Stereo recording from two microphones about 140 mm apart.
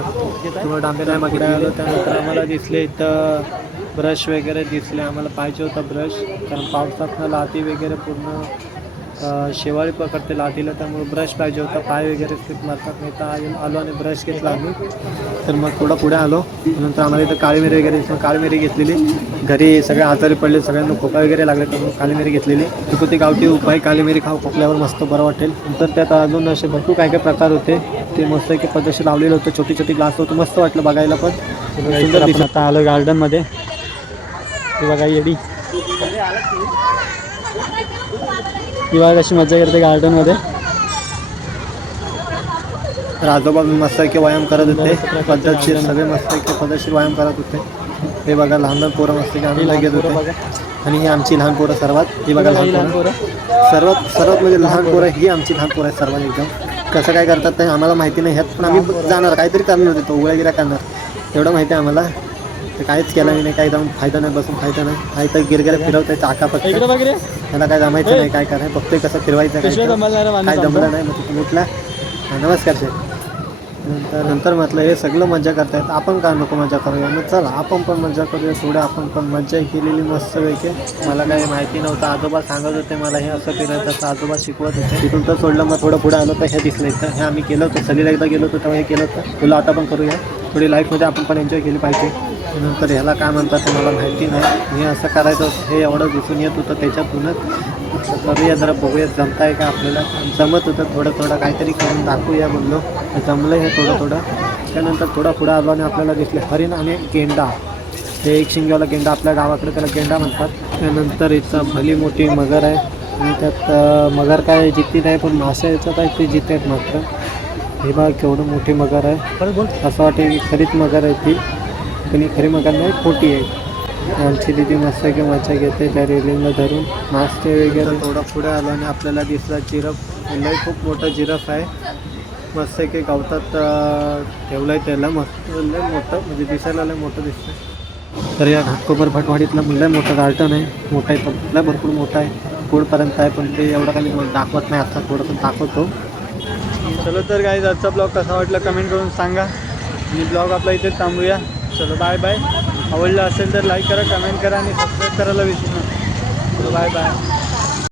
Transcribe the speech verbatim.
थोडं आम्ही नाही मागे आलो. त्यानंतर आम्हाला दिसले इथं ब्रश वगैरे दिसले. आम्हाला पाहिजे होता ब्रश, कारण पावसातनं लादी वगैरे पूर्ण शेवाळी पकडते लादीला, त्यामुळे ब्रश पाहिजे होता. पाय वगैरे स्लिप मारतात नाही तर आलो आणि ब्रश घेतला आम्ही. तर मग थोडं पुढे आलो. नंतर आम्हाला इथं काळी मिरी वगैरे दिसली. काळी मिरी घेतलेली. घरी सगळे आजारी पडले, सगळ्यांना खोकला वगैरे लागले, त्यामुळे काळी मिरी घेतलेली. तिथे गावठी उपाय काळी मिरी खाऊ, खोकल्यावर मस्त बरं वाटेल. नंतर त्यात अजून असे भरपूर काय काय प्रकार होते, ते मस्त की पद्धतशीर लावलेलं होतं. छोटी छोटी ग्लास होतं, मस्त वाटलं बघायला पण सुंदर दिसत. आता आलं गार्डनमध्ये, ते बघा येडी किंवा कशी मजा करते गार्डनमध्ये. तर आजोबा मस्त की व्यायाम करत होते पद्धतशीर, सगळे मस्त की पद्धतशीर व्यायाम करत होते. ते बघा लहान लहान पोरं मस्त की आम्ही लगेच होते. आणि ही आमची लहान पोरं सर्वात, ही बघा लहान पोरं सर्वात सर्वात म्हणजे लहान पोरं ही आमची लहान पोरं आहेत सर्वात. एकदम कसं काय करतात ते आम्हाला माहिती नाही, ह्यात पण आम्ही जाणार काहीतरी करणार होते, तो उघड्यागिऱ्या करणार एवढं माहिती आहे आम्हाला. तर काहीच केलं नाही, काही जाऊन फायदा नाही, बसून फायदा नाही. काही तर गिरगिऱ्या फिरवत चाका फक्त, त्याला काय जमायचं नाही, काय करायचं फक्त कसं फिरवायचं काय जमलं नाही. मग तुम्ही उठला, नमस्कार साहेब. नंतर नंतर म्हटलं हे सगळं मजा करतायत, आपण का नको मजा करूया. मग चला आपण पण मजा करूया थोडं. आपण पण मजा केलेली मस्त पैकी. मला काही माहिती नव्हतं, आजोबा सांगत होते मला हे असं फिरायचं, असं आजोबा शिकवत होते. तिथून तर सोडलं, मग थोडं पुढे आलो तर हे दिसलं इथं. हे आम्ही केलं होतं, सलीला एकदा गेलो होतो तेव्हा हे केलं होतं. तुला आता पण करूया, थोडी लाईफमध्ये आपण पण एन्जॉय केली पाहिजे. नंतर ह्याला काय म्हणतात ते मला माहिती नाही, हे असं करायचं हे एवढं दिसून येत होतं त्याच्यातूनच. करूया जरा, बघूया जमत आहे का आपल्याला. जमत होतं थोडं थोडं, काहीतरी करून दाखवूया बोललो. जमलं हे थोडं थोडं. त्यानंतर थोडा पुढं आलो आणि आपल्याला दिसले हरिण आणि गेंडा. हे एक शिंगेवाला गेंडा, आपल्या गावाकडे त्याला गेंडा म्हणतात. त्यानंतर इथं भली मोठी मगर आहे आणि त्यात मगर काय जिती नाही, पण मासे याच्यात आहे ते जिथे आहेत मात्र. हे बघा केवढं मोठी मगर आहे, असं वाटतं की खरीच मगर आहे ती, पण खरी मगर नाही, खोटी आहे. आमची दिदी मस्त की मजा घेते त्या रेलिंगला धरून नाचते वगैरे. थोडं पुढे आलो आणि आपल्याला दिसला जिरफ. लय खूप मोठं जिरफ आहे, मस्त की गवतात ठेवलं आहे त्याला. मस्त लय मोठं, म्हणजे दिसायला लय मोठं दिसतं. तर या घाटकोपर भटवाडीतलं लय मोठं गार्डन आहे, मोठं आहे, तर लय भरपूर मोठं आहे, पुढपर्यंत आहे, पण ते एवढं काही दाखवत नाही. आता थोडंसं दाखवतो. चलो तर गाईज, आजचा ब्लॉग कसा वाटला कमेंट करून सांगा. आणि ब्लॉग आपला इथेच थांबूया. चलो बाय बाय. आवडलं असेल तर लाईक करा, कमेंट करा आणि सबस्क्राईब करायला विसरू नका. चलो बाय बाय.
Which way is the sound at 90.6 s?
10° right (ahead or behind).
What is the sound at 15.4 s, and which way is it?
A man's voice, 30° right (ahead or behind).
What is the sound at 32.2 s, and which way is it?
A man's voice, 20° left (ahead or behind).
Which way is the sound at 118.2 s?
20° right (ahead or behind).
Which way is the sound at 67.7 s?
25° right (ahead or behind).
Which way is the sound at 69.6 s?
40° left (ahead or behind).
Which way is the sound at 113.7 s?
20° right (ahead or behind).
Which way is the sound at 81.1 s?
15° right (ahead or behind).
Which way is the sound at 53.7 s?
20° right (ahead or behind).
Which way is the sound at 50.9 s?
25° right (ahead or behind).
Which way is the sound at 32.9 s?
10° left (ahead or behind).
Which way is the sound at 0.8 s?
20° right (ahead or behind).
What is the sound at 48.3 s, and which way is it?
Speech, 25° right (ahead or behind).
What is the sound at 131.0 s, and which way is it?
Speech, 20° right (ahead or behind).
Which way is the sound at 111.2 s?
10° right (ahead or behind).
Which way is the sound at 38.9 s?
35° left (ahead or behind).